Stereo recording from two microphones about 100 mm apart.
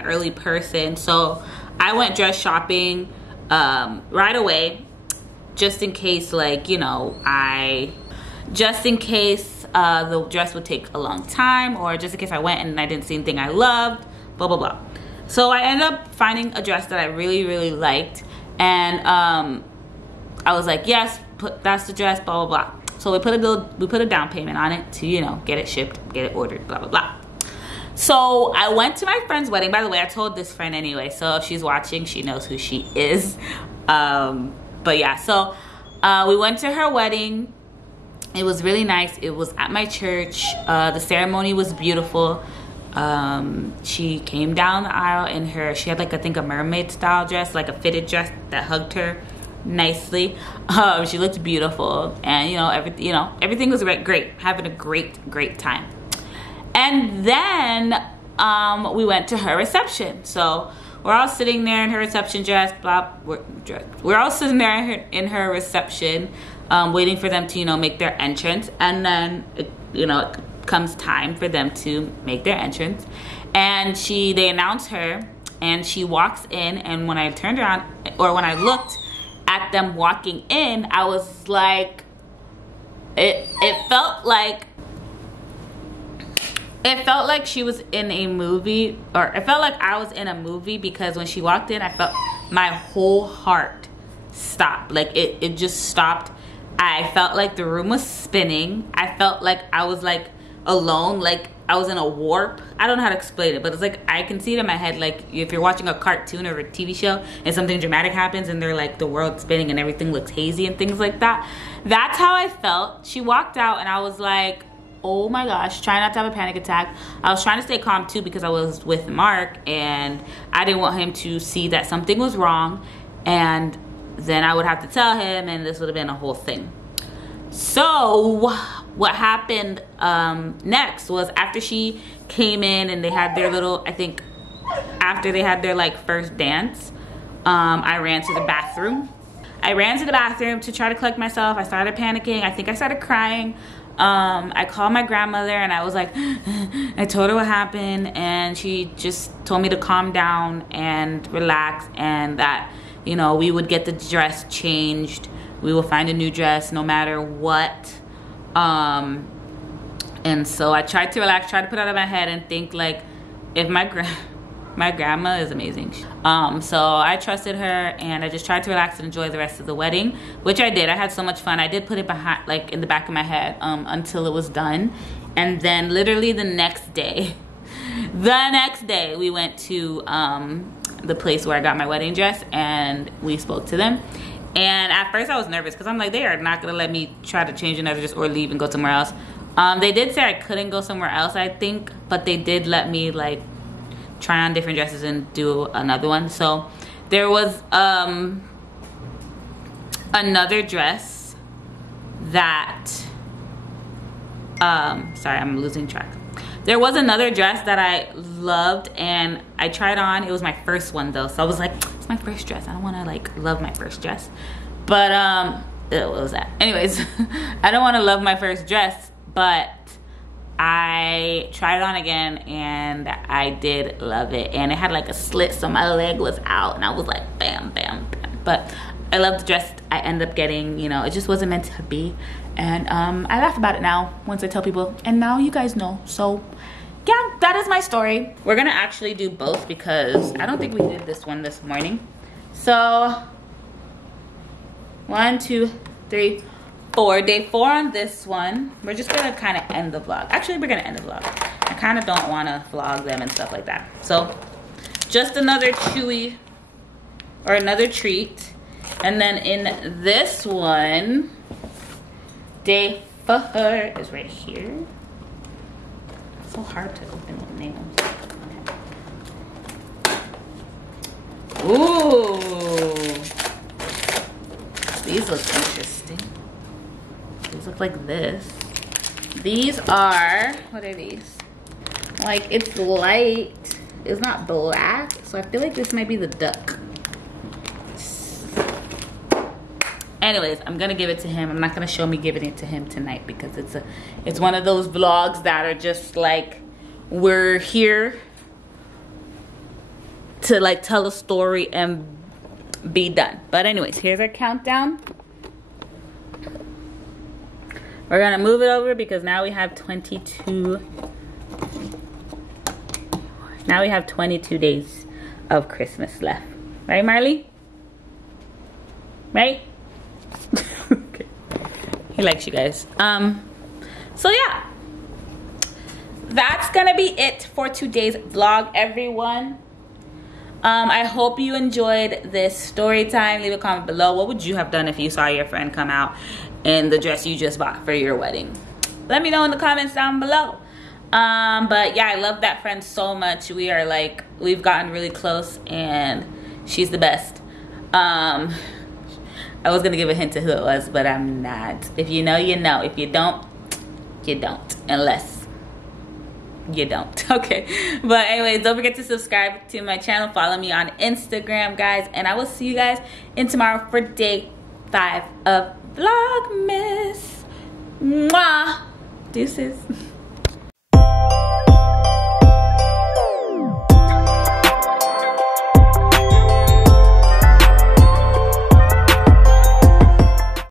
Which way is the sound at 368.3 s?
Centre (ahead or behind).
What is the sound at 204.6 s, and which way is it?
Speech, 5° right (ahead or behind).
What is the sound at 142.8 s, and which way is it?
A woman's voice, 5° right (ahead or behind).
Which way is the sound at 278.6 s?
15° left (ahead or behind).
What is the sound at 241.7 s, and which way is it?
Speech, 15° right (ahead or behind).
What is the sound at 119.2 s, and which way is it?
A woman's voice, 5° right (ahead or behind).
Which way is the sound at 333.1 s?
5° right (ahead or behind).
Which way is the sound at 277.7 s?
10° right (ahead or behind).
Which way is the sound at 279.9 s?
Centre (ahead or behind).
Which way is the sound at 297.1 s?
5° right (ahead or behind).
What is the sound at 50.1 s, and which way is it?
A woman's voice, 5° right (ahead or behind).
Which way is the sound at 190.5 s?
5° right (ahead or behind).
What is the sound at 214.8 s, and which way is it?
A woman's voice, 5° right (ahead or behind).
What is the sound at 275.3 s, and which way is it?
Speech, 5° left (ahead or behind).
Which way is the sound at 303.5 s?
15° left (ahead or behind).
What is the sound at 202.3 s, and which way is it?
Speech, 5° right (ahead or behind).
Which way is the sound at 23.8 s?
5° right (ahead or behind).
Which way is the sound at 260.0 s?
10° right (ahead or behind).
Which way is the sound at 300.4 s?
5° right (ahead or behind).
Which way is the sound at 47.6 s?
5° right (ahead or behind).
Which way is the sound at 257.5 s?
15° right (ahead or behind).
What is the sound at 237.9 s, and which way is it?
Speech, 5° right (ahead or behind).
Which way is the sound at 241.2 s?
Centre (ahead or behind).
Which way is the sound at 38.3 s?
5° right (ahead or behind).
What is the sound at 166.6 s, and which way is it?
Speech, 5° right (ahead or behind).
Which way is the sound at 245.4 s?
10° right (ahead or behind).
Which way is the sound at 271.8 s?
10° right (ahead or behind).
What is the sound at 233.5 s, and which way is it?
Speech, centre (ahead or behind).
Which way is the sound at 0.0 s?
5° right (ahead or behind).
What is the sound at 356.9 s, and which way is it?
A woman's voice, centre (ahead or behind).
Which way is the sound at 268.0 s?
5° left (ahead or behind).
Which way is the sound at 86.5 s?
Centre (ahead or behind).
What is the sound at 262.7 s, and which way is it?
Speech, 15° right (ahead or behind).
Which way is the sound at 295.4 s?
5° left (ahead or behind).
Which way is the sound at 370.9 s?
Centre (ahead or behind).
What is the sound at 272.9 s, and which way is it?
Shuffling cards, centre (ahead or behind).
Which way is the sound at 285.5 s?
15° right (ahead or behind).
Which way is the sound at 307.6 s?
15° right (ahead or behind).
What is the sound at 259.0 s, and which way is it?
Speech, 15° left (ahead or behind).